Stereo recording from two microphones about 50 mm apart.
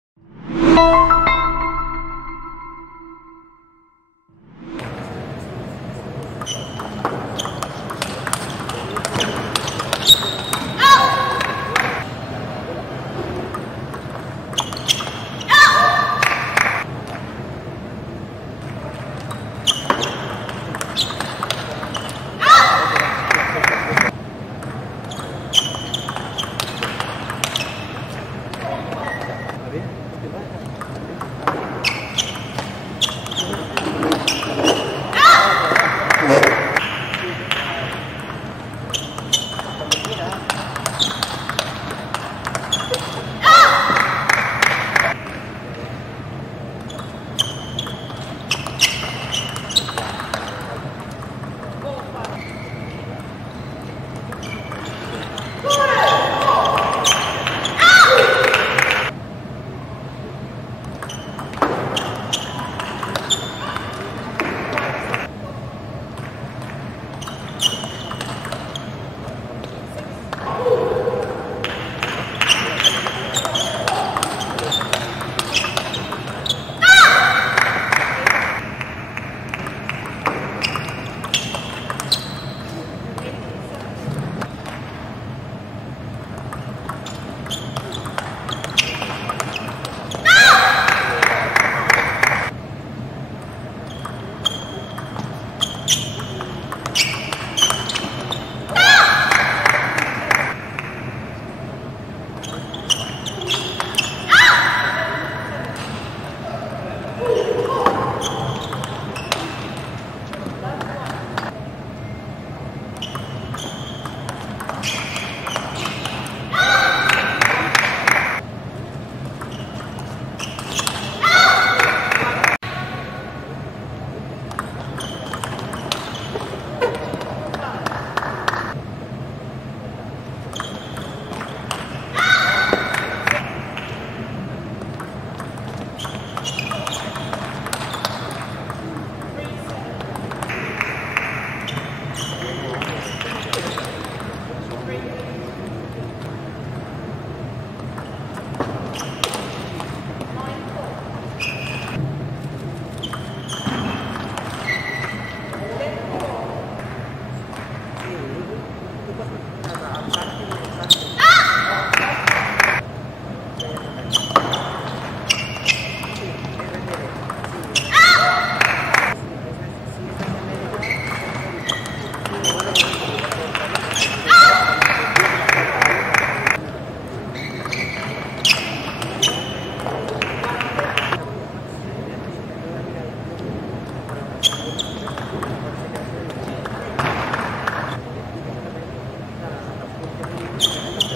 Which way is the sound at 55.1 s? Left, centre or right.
Centre.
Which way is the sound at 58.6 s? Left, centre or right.
Centre.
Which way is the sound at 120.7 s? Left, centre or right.
Centre.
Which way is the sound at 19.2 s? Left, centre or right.
Centre.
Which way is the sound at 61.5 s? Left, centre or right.
Centre.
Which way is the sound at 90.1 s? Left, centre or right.
Centre.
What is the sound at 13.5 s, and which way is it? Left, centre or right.
Mouse, centre.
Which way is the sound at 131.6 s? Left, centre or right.
Centre.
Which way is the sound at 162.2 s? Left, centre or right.
Centre.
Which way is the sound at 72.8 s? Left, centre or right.
Centre.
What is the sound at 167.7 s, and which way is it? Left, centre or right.
Basketball bounce, centre.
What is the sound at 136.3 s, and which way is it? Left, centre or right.
Basketball bounce, centre.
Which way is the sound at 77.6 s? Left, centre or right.
Centre.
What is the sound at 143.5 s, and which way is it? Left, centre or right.
Ping, centre.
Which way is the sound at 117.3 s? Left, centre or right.
Centre.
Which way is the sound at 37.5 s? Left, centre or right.
Centre.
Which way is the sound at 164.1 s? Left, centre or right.
Centre.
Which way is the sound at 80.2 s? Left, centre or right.
Centre.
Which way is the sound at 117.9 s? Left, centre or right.
Centre.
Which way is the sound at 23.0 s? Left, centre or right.
Centre.